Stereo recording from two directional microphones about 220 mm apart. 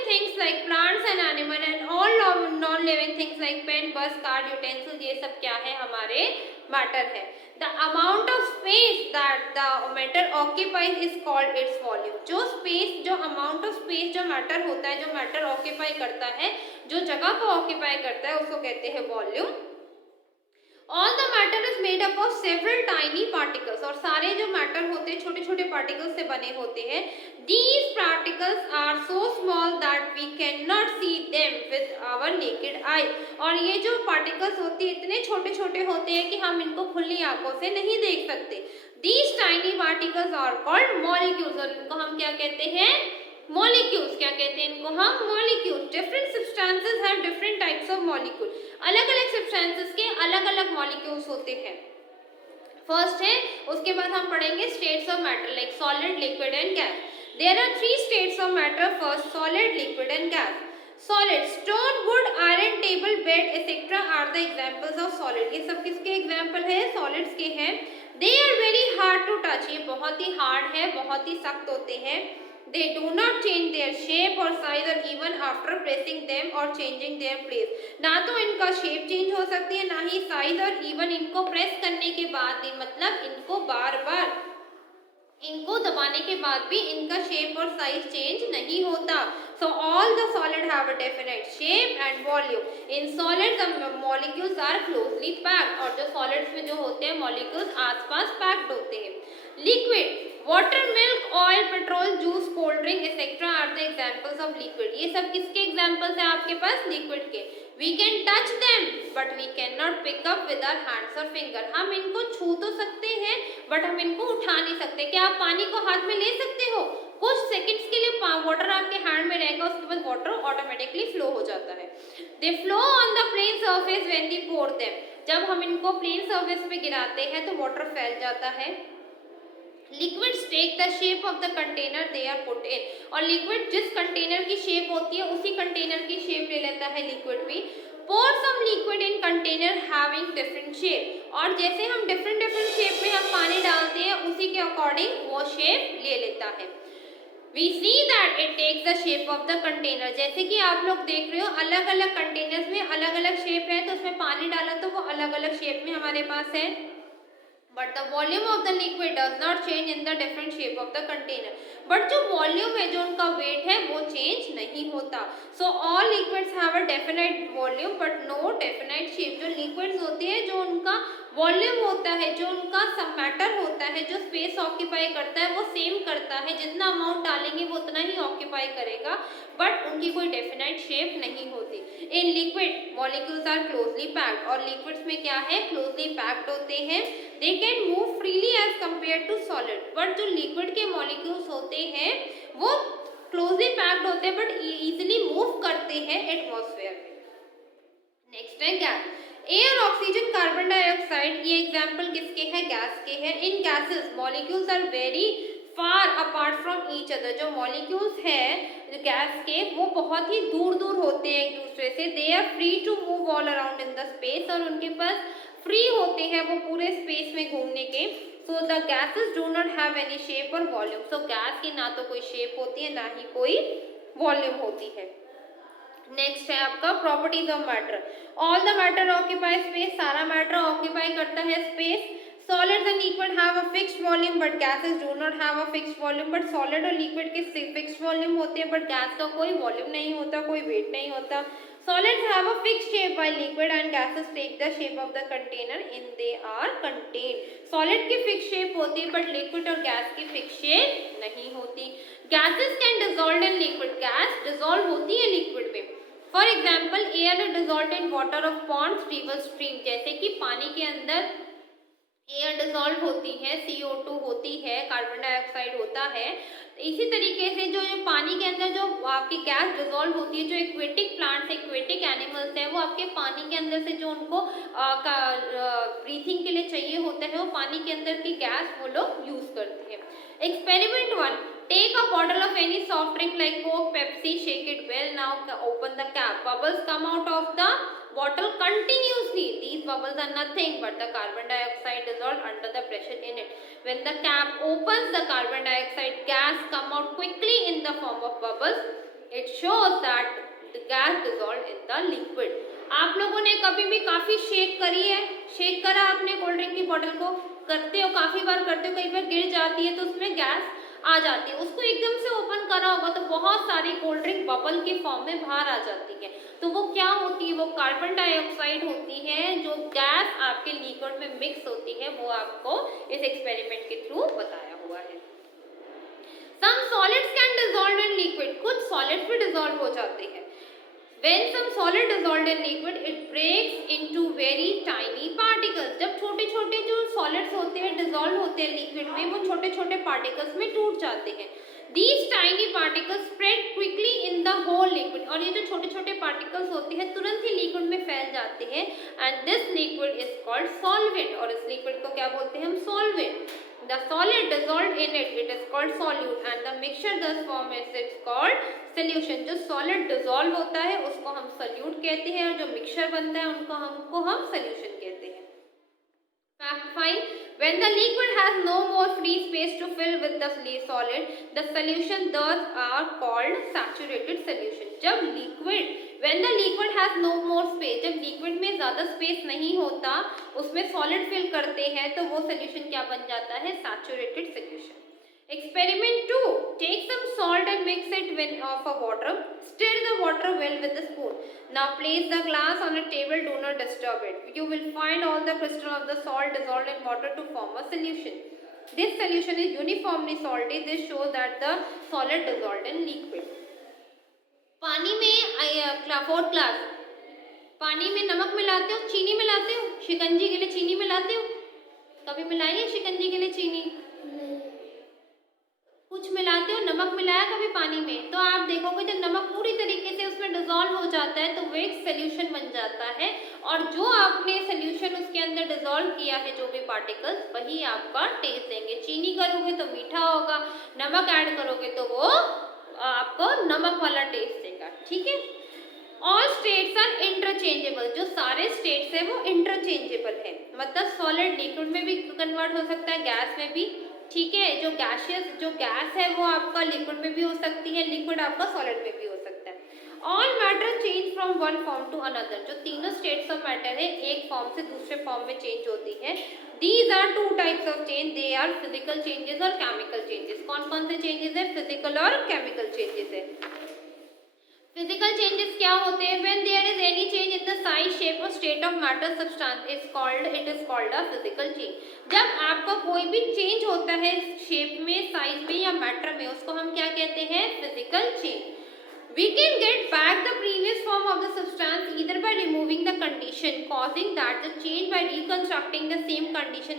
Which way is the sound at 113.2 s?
Centre (ahead or behind).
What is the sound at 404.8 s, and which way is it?
A woman's voice, centre (ahead or behind).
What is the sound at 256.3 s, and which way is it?
A woman's voice, centre (ahead or behind).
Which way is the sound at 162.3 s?
Centre (ahead or behind).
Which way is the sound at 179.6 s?
Centre (ahead or behind).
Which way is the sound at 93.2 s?
Centre (ahead or behind).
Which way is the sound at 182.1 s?
Centre (ahead or behind).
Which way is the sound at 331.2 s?
5° left (ahead or behind).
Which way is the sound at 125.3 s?
5° left (ahead or behind).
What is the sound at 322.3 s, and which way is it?
A woman's voice, 5° left (ahead or behind).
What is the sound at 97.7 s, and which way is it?
A woman's voice, centre (ahead or behind).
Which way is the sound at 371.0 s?
5° left (ahead or behind).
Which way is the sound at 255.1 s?
5° left (ahead or behind).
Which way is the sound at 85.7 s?
Centre (ahead or behind).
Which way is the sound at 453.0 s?
5° left (ahead or behind).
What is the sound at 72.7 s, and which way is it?
A woman's voice, centre (ahead or behind).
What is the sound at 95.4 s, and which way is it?
A woman's voice, centre (ahead or behind).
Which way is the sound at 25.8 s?
Centre (ahead or behind).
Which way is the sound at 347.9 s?
5° left (ahead or behind).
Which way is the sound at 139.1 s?
Centre (ahead or behind).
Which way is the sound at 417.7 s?
5° left (ahead or behind).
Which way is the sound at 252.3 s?
5° left (ahead or behind).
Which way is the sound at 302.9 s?
5° left (ahead or behind).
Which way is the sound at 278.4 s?
5° left (ahead or behind).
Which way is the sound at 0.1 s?
Centre (ahead or behind).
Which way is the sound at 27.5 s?
5° left (ahead or behind).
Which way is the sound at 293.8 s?
5° left (ahead or behind).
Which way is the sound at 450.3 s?
5° left (ahead or behind).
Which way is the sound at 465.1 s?
5° left (ahead or behind).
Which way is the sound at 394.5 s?
5° left (ahead or behind).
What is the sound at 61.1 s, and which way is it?
A woman's voice, centre (ahead or behind).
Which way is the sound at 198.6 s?
Centre (ahead or behind).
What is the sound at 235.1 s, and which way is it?
A woman's voice, 5° left (ahead or behind).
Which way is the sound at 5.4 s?
Centre (ahead or behind).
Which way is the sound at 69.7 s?
Centre (ahead or behind).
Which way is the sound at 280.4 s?
10° left (ahead or behind).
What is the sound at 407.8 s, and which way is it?
A woman's voice, 5° left (ahead or behind).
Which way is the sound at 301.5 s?
5° left (ahead or behind).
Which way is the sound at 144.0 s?
Centre (ahead or behind).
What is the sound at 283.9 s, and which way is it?
A woman's voice, 5° left (ahead or behind).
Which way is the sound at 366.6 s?
5° left (ahead or behind).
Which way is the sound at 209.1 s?
5° left (ahead or behind).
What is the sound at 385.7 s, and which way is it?
A woman's voice, 5° left (ahead or behind).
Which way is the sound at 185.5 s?
Centre (ahead or behind).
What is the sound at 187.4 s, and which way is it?
A woman's voice, centre (ahead or behind).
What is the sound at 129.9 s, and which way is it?
A woman's voice, centre (ahead or behind).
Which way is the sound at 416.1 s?
5° left (ahead or behind).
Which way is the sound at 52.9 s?
Centre (ahead or behind).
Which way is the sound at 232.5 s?
5° left (ahead or behind).